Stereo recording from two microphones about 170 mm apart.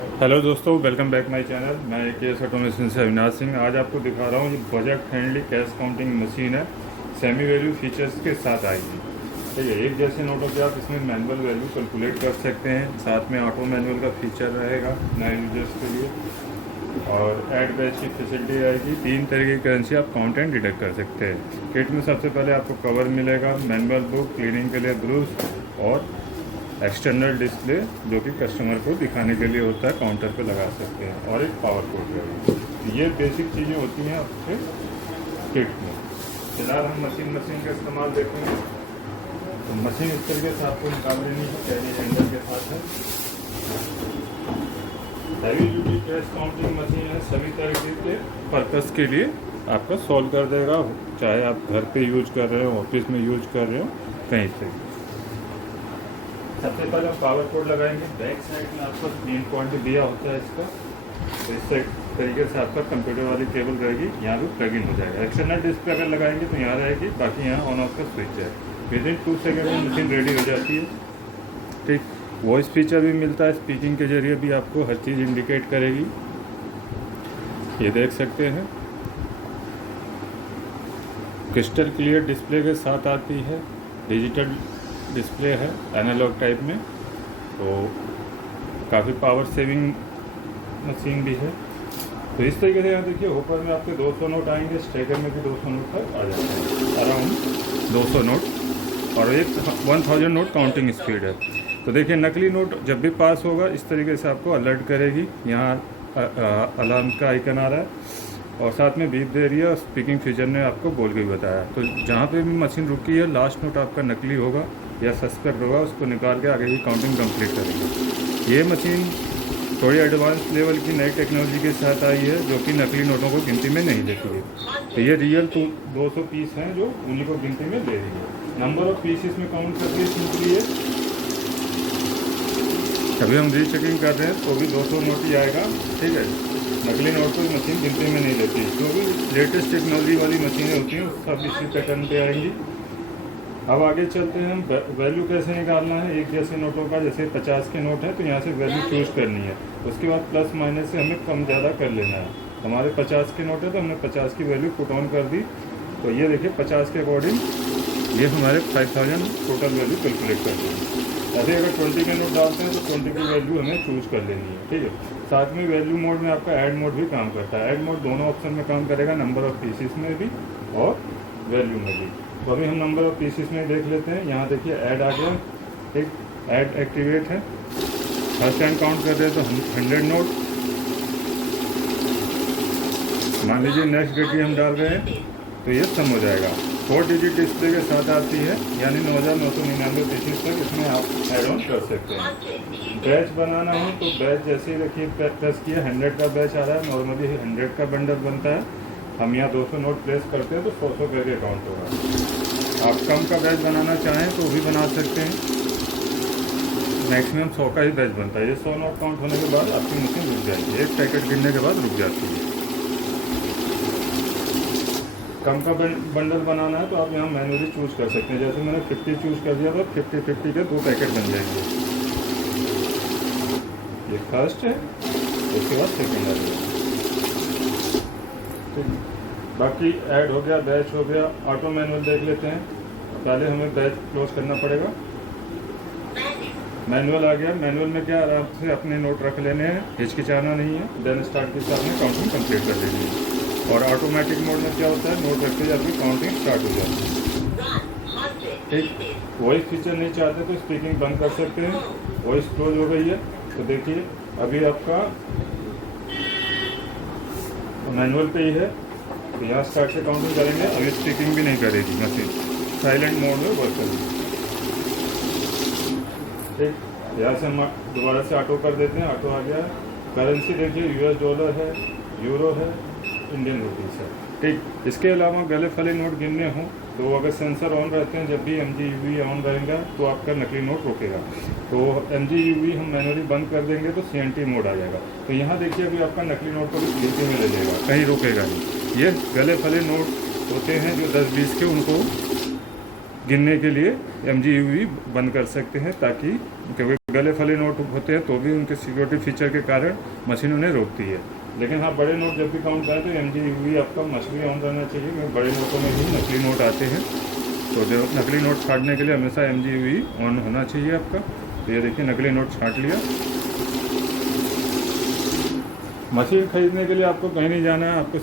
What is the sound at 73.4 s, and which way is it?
Speech, 80° right.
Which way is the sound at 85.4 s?
45° right (ahead or behind).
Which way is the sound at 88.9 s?
50° right (ahead or behind).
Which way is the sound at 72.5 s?
65° right (ahead or behind).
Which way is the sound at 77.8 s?
45° right (ahead or behind).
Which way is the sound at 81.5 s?
40° right (ahead or behind).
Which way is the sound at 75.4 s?
45° right (ahead or behind).